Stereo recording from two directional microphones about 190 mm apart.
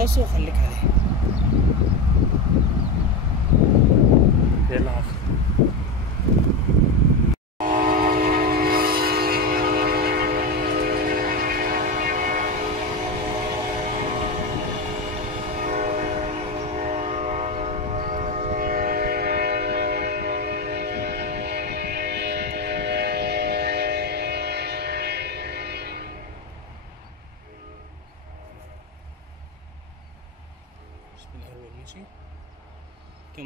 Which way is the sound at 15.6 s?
40° right (ahead or behind).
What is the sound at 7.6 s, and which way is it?
Train, 45° right (ahead or behind).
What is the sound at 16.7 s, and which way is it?
Train, 35° right (ahead or behind).